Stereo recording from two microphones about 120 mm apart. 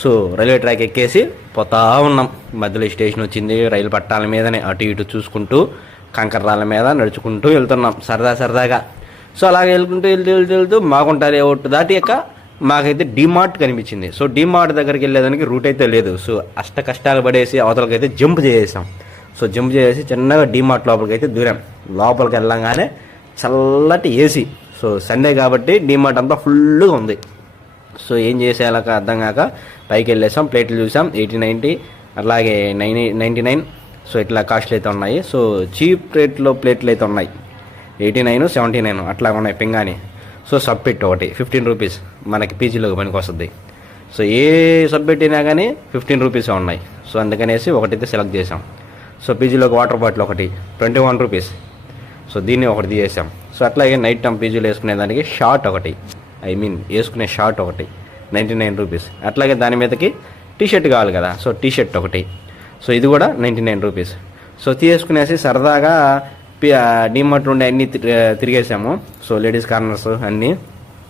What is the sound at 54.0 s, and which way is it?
A man's voice, 5° left (ahead or behind).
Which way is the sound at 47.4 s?
10° left (ahead or behind).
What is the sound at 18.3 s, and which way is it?
A man's voice, 25° left (ahead or behind).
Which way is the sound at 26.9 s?
10° left (ahead or behind).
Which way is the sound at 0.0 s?
15° left (ahead or behind).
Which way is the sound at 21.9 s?
30° left (ahead or behind).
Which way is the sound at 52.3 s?
10° left (ahead or behind).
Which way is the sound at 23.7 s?
20° left (ahead or behind).